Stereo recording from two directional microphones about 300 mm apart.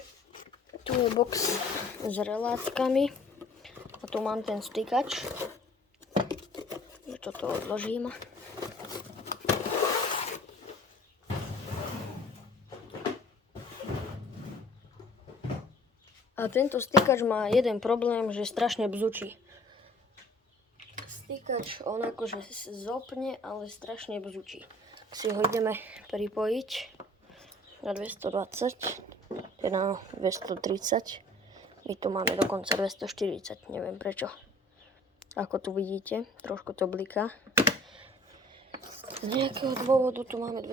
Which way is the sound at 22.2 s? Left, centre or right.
Centre.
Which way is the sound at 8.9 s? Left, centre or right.
Centre.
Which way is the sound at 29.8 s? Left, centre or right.
Right.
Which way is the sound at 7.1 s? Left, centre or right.
Centre.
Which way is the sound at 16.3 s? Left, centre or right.
Centre.